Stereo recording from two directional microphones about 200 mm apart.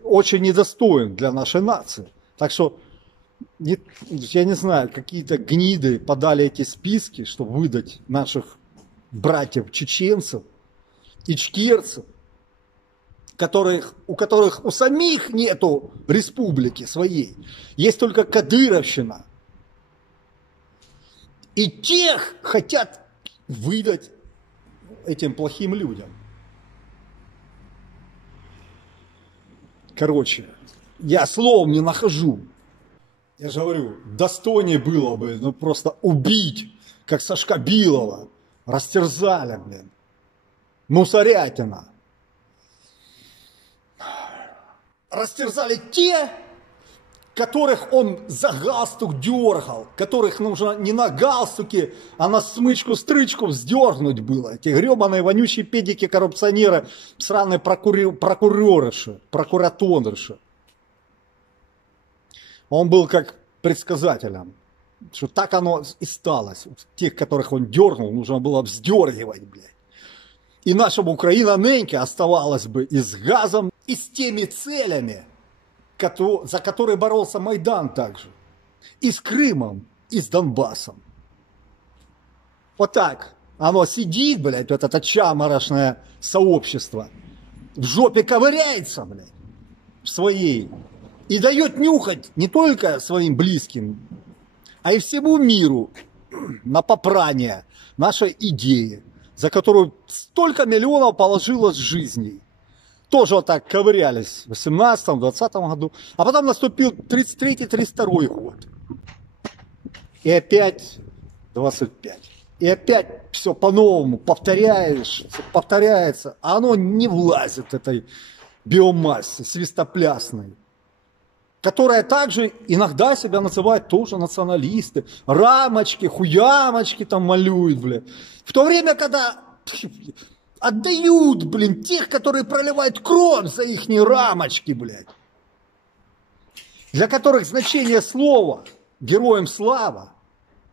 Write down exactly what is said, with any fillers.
очень недостоин для нашей нации. Так что, не, я не знаю, какие-то гниды подали эти списки, чтобы выдать наших братьев-чеченцев, ичкерцев, которых, у которых у самих нету республики своей. Есть только кадыровщина. И тех хотят выдать этим плохим людям. Короче, я слов не нахожу. Я же говорю, достойнее было бы, ну просто убить, как Сашка Билова. Растерзали, блин. Мусорятина. Растерзали те, которых он за галстук дергал, которых нужно не на галстуке, а на смычку-стрычку вздернуть было. Эти гребаные вонючие педики-коррупционеры, сраные прокурор, прокурорыши, прокураторыши. Он был как предсказателем, что так оно и стало. Тех, которых он дернул, нужно было вздергивать, блядь. Иначе бы Украина нынче оставалась бы и с газом, и с теми целями, за которые боролся Майдан также. И с Крымом, и с Донбассом. Вот так оно сидит, блядь, вот это чаморошное сообщество, в жопе ковыряется, блядь, в своей. И дает нюхать не только своим близким, а и всему миру на попрание нашей идеи, за которую столько миллионов положилось жизней. Тоже вот так ковырялись в восемнадцатом-двадцатом году. А потом наступил тридцать третий — тридцать второй год. И опять двадцать пять. И опять все по-новому повторяешь, повторяется. А оно не влазит этой биомассе свистоплясной, которая также иногда себя называет тоже националисты. Рамочки, хуямочки там малюют, блин. В то время, когда отдают, блин, тех, которые проливают кровь за ихние рамочки, блядь. Для которых значение слова «героям слава»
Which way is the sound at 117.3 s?
25° right (ahead or behind).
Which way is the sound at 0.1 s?
20° right (ahead or behind).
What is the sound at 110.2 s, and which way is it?
Speech, 25° right (ahead or behind).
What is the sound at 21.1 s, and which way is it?
Speech, 20° right (ahead or behind).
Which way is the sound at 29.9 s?
25° right (ahead or behind).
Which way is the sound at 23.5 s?
25° right (ahead or behind).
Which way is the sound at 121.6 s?
25° right (ahead or behind).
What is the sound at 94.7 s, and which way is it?
Speech, 25° right (ahead or behind).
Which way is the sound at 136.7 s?
20° right (ahead or behind).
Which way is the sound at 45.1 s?
20° right (ahead or behind).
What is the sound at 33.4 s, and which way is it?
A man's voice, 25° right (ahead or behind).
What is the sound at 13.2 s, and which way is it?
Speech, 20° right (ahead or behind).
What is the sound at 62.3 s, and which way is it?
Speech, 25° right (ahead or behind).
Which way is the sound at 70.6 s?
25° right (ahead or behind).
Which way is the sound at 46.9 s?
25° right (ahead or behind).